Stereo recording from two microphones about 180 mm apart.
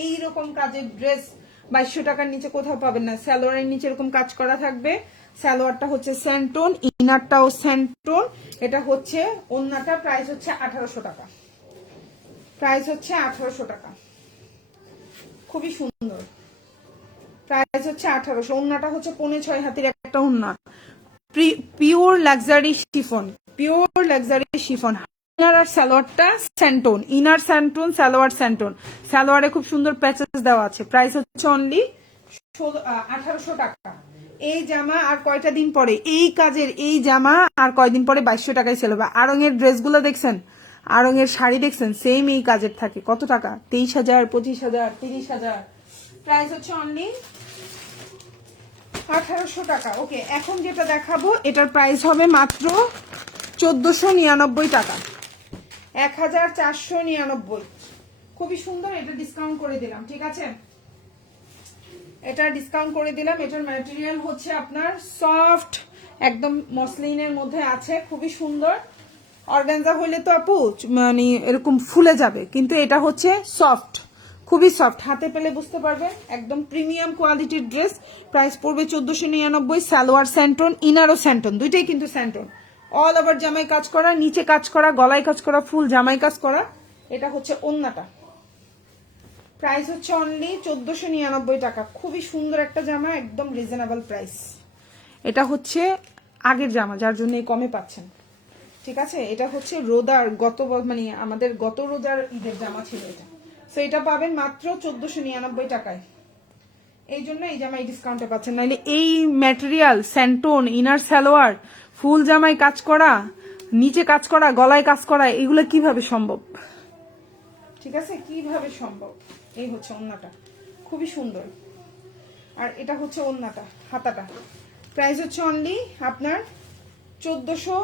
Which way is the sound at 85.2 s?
10° left (ahead or behind).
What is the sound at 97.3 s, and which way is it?
A woman's voice, 30° left (ahead or behind).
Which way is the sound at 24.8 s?
15° left (ahead or behind).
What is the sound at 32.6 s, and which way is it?
A woman's voice, 55° left (ahead or behind).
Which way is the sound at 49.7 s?
45° left (ahead or behind).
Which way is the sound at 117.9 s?
45° left (ahead or behind).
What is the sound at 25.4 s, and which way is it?
A woman's voice, 30° left (ahead or behind).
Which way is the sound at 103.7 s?
40° left (ahead or behind).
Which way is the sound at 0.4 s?
50° left (ahead or behind).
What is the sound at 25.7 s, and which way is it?
A woman's voice, 45° left (ahead or behind).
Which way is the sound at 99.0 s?
45° left (ahead or behind).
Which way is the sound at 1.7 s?
55° left (ahead or behind).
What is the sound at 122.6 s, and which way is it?
A woman's voice, 45° left (ahead or behind).